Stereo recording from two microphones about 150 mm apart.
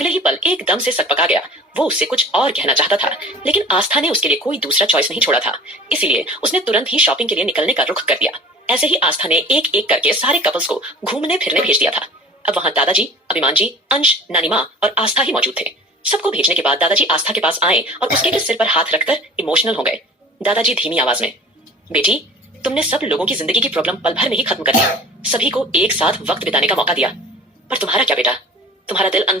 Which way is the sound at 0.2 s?
10° right (ahead or behind).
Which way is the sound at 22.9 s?
5° right (ahead or behind).